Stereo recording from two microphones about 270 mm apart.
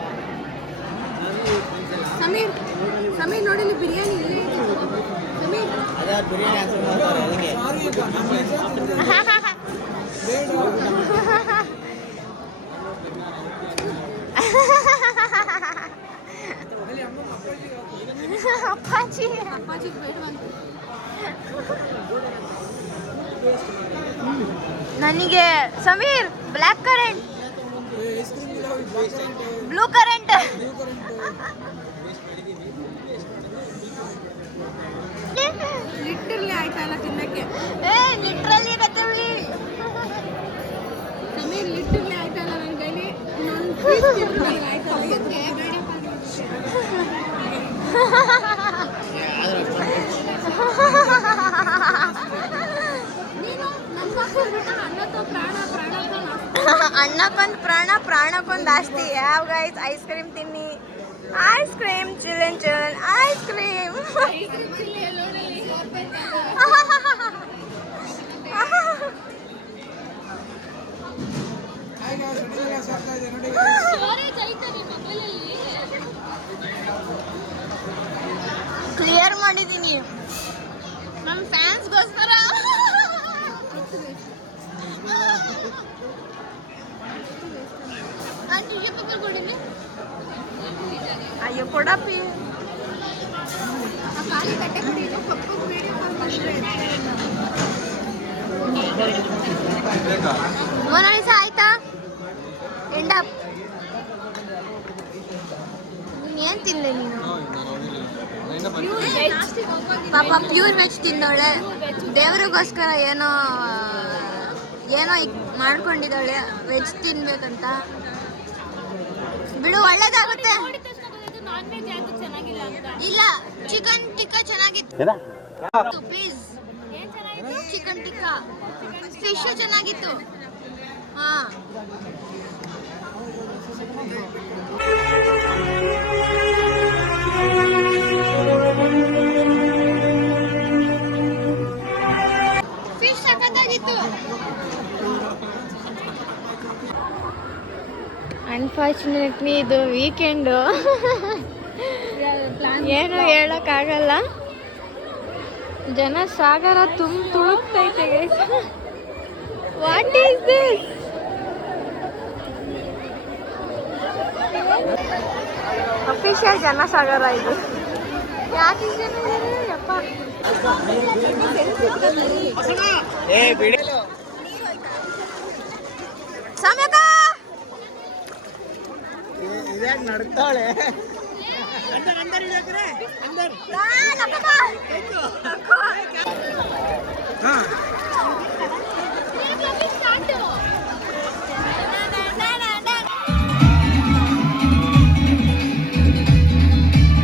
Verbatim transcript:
ಸಮೀರ್ ಸಮೀರ್ ನೋಡಿ ಇಲ್ಲಿ ಬಿರಿಯಾನಿ ಇಲ್ಲೇ ಇದೆ ಸಮೀರ್ ಅದ ಬಿರಿಯಾನಿ ಆನ್ಸರ್ ಮಾಡ್ತಾರೆ ಅದಕ್ಕೆ ಅಪ್ಪಾಜಿ ಅಪ್ಪಾಜಿ ಬೇಡವಂತ ನನಗೆ Sameer black current blue current literally ಆಯ್ತಲ್ಲ ತಿನ್ನಕ್ಕೆ ಏ ಲಿಟರಲಿ ಗತ್ತವಿ ಸಮೀರ್ ಲಿಟರಲಿ ಆಯ್ತಲ್ಲ ನನ್ನ ಕೈಲಿ ನಾನು ಪೀಸ್ ತಿನ್ನಲ್ಲ ಆಯ್ತಲ್ಲ ಎಕ್ಕೆ ಬೇಡಪ್ಪ ನೀನು ನನ್ನ ಮಕ್ಕಳು ಬಿಟ್ಟ ಅನ್ನಕ್ಕೆ ಪ್ರಾಣ ಪ್ರಾಣ ಅನ್ನಕ್ಕೊಂದು ಪ್ರಾಣ ಪ್ರಾಣಕ್ಕೊಂದು ಆಸ್ತಿ ಯಾವ ಗೈಸ್ ಐಸ್ ಕ್ರೀಮ್ ತಿನ್ನಿ ice cream ಚಿಲ್ಲನ್ ಚಿಲ್ಲನ್ ice cream clear ಮಾಡಿದ್ದೀನಿ ನಮ್ಮ ಫ್ಯಾನ್ಸ್ಗೋಸ್ಕರ ಅಯ್ಯೋ ಕೊಡಪ್ಪಿ ಮೊನಾಲಿಸ ಆಯ್ತಾ ಎಂಡಪ್ ಏನ್ ತಿನ್ಲೆ ನೀನು ಪಾಪ ಪ್ಯೂರ್ ವೆಜ್ ತಿಂದವಳೆ ದೇವರಿಗೋಸ್ಕರ ಏನೋ ಏನೋ ಈಗ ಮಾಡ್ಕೊಂಡಿದ್ದಾಳೆ ವೆಜ್ ತಿನ್ಬೇಕಂತ ಬಿಡು ಒಳ್ಳೇದಾಗುತ್ತೆ ಇಲ್ಲ ಚಿಕನ್ ಟಿಕ್ಕಾ ಚೆನ್ನಾಗಿತ್ತು ಪ್ಲೀಸ್ ಚಿಕನ್ ಟಿಕ್ಕಾ ಫಿಶ್ ಚೆನ್ನಾಗಿತ್ತು ಹಾ ಫಿಶ್ ಸಖತ್ತಾಗಿತ್ತು ಅನ್ಫಾರ್ಚುನೇಟ್ಲಿ ಇದು ವೀಕೆಂಡು ಏನು ಹೇಳೋಕ್ಕಾಗಲ್ಲ ಜನ ಸಾಗರ ತುಂಬ ತುಳುಕ್ತೈತೆ guys what is this official ಜನಸಾಗರ ಇದು ಯಾಕೆ ಜನ ಇದ್ದಾರೆ ಅಪ್ಪ ಸಮಯಕ ಇದ್ಯಾಕೆ ನಡ್ತಾಳೆ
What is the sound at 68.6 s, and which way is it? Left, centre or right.
Children playing, centre.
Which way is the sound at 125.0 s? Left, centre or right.
Centre.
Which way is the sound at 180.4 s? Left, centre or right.
Centre.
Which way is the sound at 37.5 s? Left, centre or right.
Centre.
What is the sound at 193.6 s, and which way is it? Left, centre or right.
Music, left.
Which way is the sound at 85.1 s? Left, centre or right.
Right.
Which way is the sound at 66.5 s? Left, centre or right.
Centre.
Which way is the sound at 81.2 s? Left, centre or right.
Centre.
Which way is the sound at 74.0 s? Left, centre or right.
Right.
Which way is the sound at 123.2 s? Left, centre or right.
Centre.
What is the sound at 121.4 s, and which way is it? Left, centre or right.
Chatter, centre.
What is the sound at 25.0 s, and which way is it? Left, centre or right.
Speech, centre.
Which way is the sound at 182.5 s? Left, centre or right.
Right.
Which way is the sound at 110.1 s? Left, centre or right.
Centre.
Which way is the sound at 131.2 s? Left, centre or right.
Centre.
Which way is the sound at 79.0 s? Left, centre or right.
Centre.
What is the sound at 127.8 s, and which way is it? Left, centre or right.
A woman's voice, centre.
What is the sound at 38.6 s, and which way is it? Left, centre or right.
Music, centre.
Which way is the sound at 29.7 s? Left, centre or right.
Centre.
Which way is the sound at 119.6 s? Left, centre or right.
Centre.